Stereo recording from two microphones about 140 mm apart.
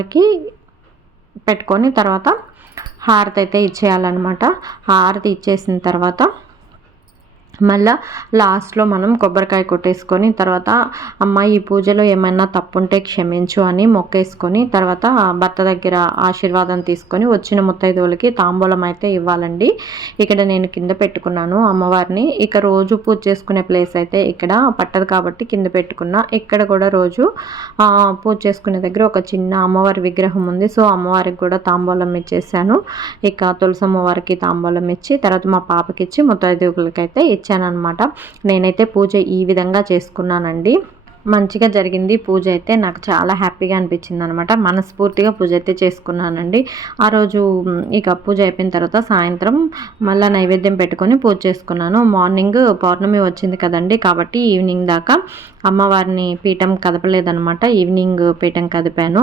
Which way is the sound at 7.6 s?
25° right (ahead or behind).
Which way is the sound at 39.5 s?
25° right (ahead or behind).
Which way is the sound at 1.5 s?
25° right (ahead or behind).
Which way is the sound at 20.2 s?
30° right (ahead or behind).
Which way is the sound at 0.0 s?
25° right (ahead or behind).